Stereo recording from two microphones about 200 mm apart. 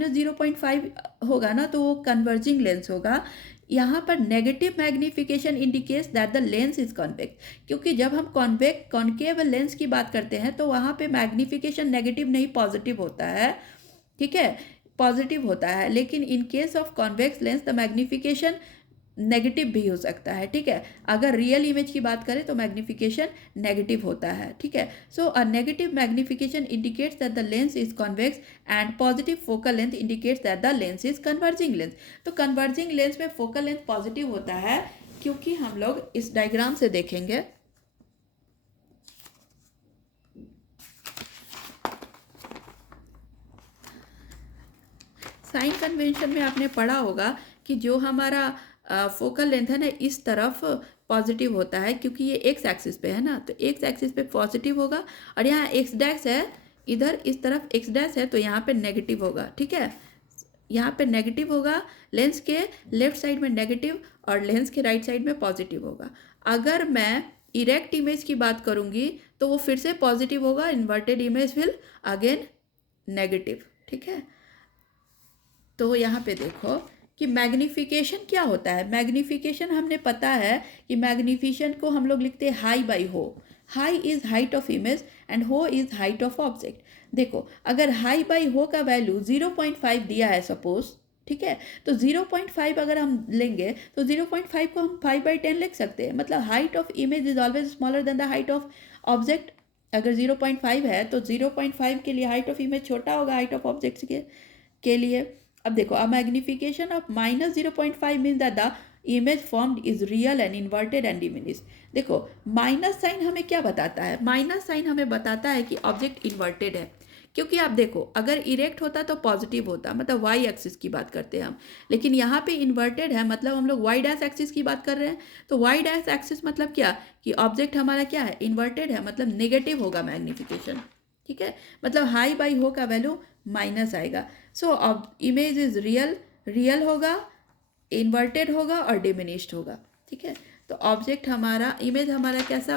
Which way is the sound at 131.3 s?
65° left (ahead or behind).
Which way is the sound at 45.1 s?
45° left (ahead or behind).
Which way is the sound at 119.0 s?
50° left (ahead or behind).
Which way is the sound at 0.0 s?
45° left (ahead or behind).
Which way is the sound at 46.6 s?
50° left (ahead or behind).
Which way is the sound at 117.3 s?
55° left (ahead or behind).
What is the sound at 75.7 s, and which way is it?
A woman's voice, 55° left (ahead or behind).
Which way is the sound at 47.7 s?
55° left (ahead or behind).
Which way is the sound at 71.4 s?
50° left (ahead or behind).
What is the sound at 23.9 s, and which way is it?
Speech, 45° left (ahead or behind).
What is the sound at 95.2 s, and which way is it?
A woman's voice, 40° left (ahead or behind).